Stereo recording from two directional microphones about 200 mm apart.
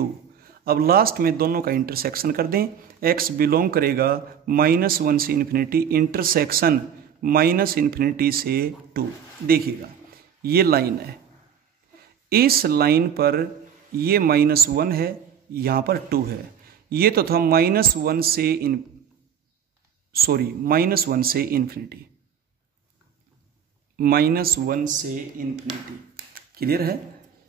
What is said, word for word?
अब लास्ट में दोनों का इंटरसेक्शन कर दें, x बिलोंग करेगा माइनस वन से इन्फिनिटी, इंटरसेक्शन माइनस इन्फिनिटी से टू। देखिएगा ये लाइन है, इस लाइन पर ये माइनस वन है, यहाँ पर टू है, ये तो था माइनस वन से इन सॉरी माइनस वन से इन्फिनिटी, माइनस वन से इन्फिनिटी। क्लियर है?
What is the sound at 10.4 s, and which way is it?
Speech, 50° right (ahead or behind).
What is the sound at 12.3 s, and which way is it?
Speech, 50° right (ahead or behind).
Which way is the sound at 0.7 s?
50° right (ahead or behind).